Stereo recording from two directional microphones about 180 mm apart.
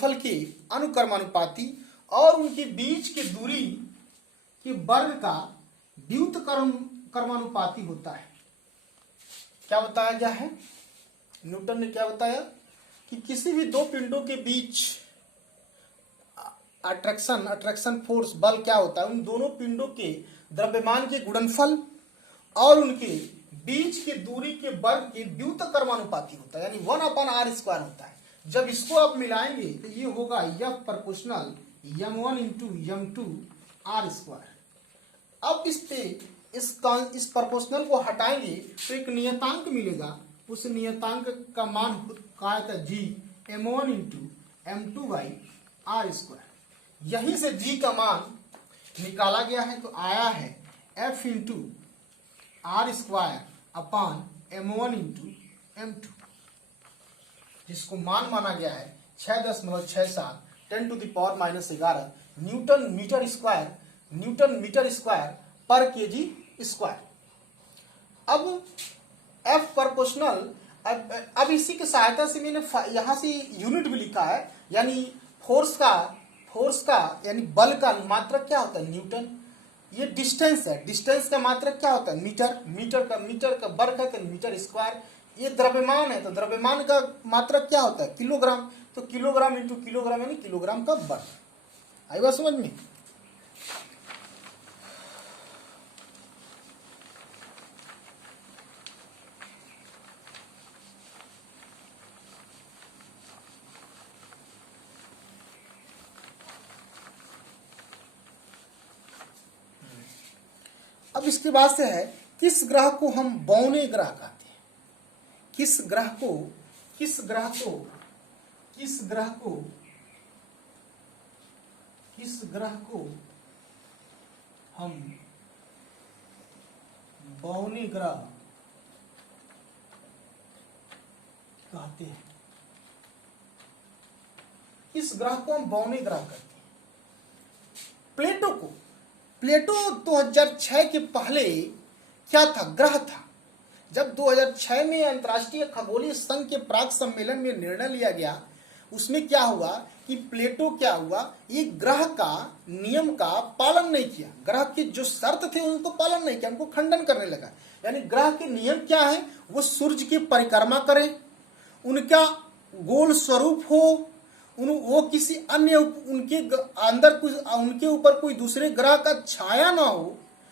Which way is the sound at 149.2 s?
20° left (ahead or behind).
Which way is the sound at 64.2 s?
15° left (ahead or behind).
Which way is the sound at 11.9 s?
20° left (ahead or behind).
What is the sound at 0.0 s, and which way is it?
A woman's voice, 20° left (ahead or behind).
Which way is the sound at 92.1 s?
20° left (ahead or behind).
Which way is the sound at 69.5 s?
20° left (ahead or behind).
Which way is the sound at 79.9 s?
15° left (ahead or behind).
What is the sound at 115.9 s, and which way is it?
A woman's voice, 15° left (ahead or behind).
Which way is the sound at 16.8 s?
20° left (ahead or behind).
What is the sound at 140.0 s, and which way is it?
A woman's voice, 20° left (ahead or behind).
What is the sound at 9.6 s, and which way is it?
A woman's voice, 15° left (ahead or behind).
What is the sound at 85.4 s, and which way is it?
Speech, 10° left (ahead or behind).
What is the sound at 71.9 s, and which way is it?
Speech, 10° left (ahead or behind).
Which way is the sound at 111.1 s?
15° left (ahead or behind).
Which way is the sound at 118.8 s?
15° left (ahead or behind).